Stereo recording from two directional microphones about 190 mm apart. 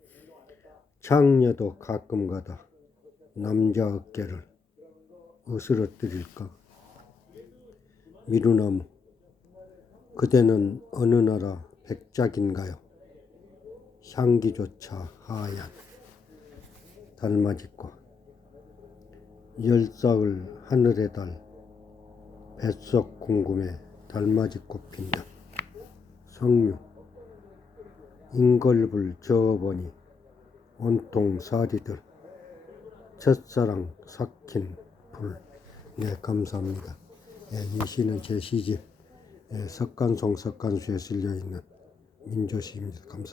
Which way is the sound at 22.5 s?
20° left (ahead or behind).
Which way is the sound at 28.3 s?
15° left (ahead or behind).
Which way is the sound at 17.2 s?
20° left (ahead or behind).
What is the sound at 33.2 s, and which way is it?
Speech, 20° left (ahead or behind).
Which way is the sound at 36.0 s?
20° left (ahead or behind).